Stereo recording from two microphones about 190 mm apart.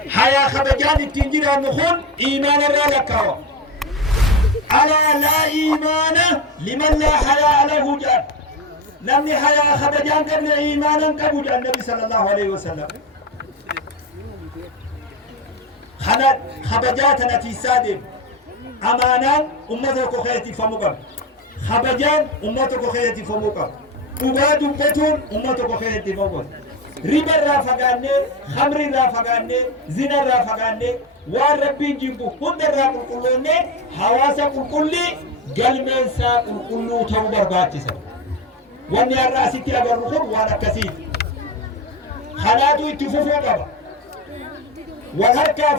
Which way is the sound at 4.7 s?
30° left (ahead or behind).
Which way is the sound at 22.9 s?
40° left (ahead or behind).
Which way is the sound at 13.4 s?
60° left (ahead or behind).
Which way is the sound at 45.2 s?
35° left (ahead or behind).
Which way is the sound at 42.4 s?
35° left (ahead or behind).